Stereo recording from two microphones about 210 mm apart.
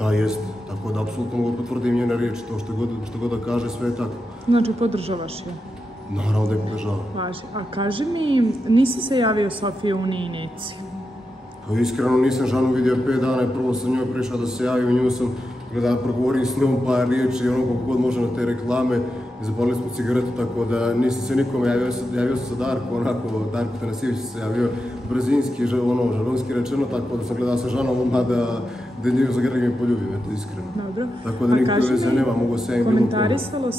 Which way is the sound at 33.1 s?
25° right (ahead or behind).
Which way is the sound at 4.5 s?
30° right (ahead or behind).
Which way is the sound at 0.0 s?
5° right (ahead or behind).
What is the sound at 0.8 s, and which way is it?
A man's voice, 5° right (ahead or behind).